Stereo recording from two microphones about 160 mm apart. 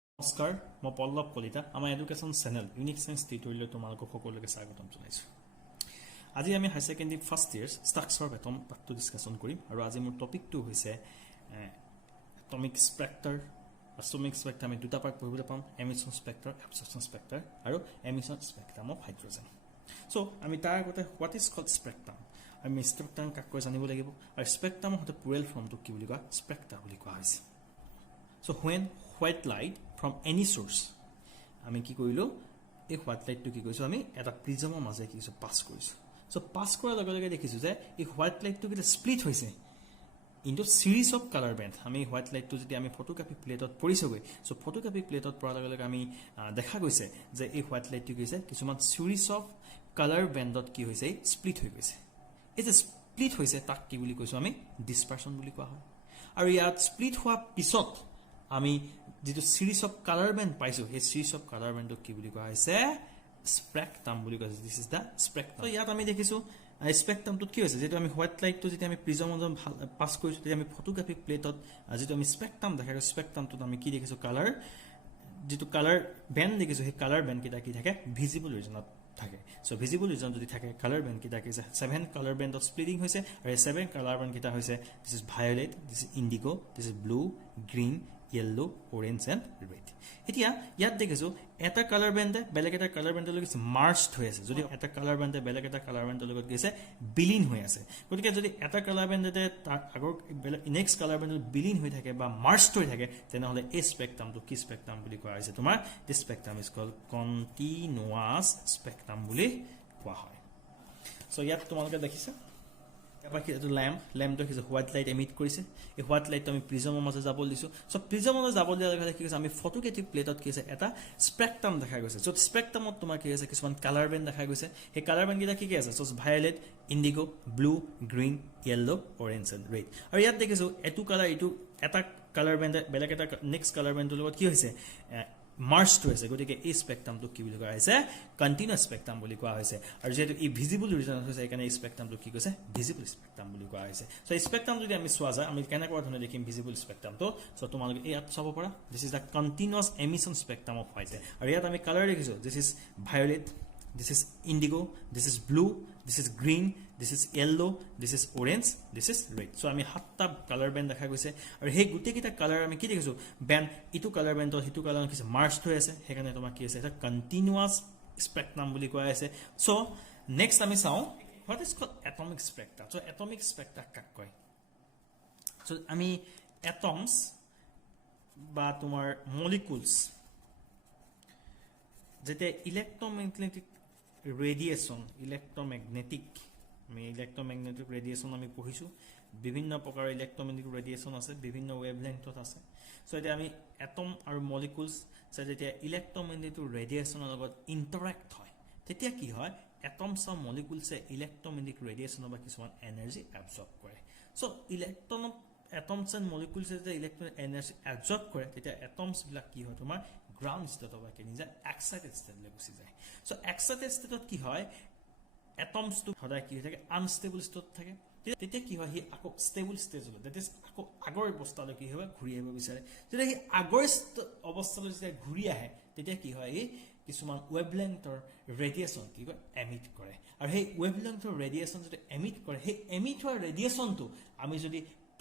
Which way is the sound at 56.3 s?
60° right (ahead or behind).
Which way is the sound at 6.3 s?
55° right (ahead or behind).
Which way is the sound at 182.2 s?
60° right (ahead or behind).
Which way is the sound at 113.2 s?
50° right (ahead or behind).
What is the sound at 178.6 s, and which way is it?
Speech, 60° right (ahead or behind).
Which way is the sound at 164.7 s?
60° right (ahead or behind).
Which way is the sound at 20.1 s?
60° right (ahead or behind).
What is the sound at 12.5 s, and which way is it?
Speech, 50° right (ahead or behind).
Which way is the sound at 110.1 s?
50° right (ahead or behind).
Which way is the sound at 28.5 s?
60° right (ahead or behind).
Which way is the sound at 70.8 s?
55° right (ahead or behind).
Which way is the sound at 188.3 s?
60° right (ahead or behind).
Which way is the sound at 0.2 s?
45° right (ahead or behind).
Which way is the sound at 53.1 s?
55° right (ahead or behind).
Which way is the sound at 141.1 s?
55° right (ahead or behind).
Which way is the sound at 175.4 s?
70° right (ahead or behind).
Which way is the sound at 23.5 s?
60° right (ahead or behind).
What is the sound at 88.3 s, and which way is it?
Speech, 55° right (ahead or behind).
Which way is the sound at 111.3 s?
45° right (ahead or behind).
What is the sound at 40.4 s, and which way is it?
Speech, 45° right (ahead or behind).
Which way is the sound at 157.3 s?
60° right (ahead or behind).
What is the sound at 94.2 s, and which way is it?
A man's voice, 55° right (ahead or behind).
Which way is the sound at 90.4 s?
55° right (ahead or behind).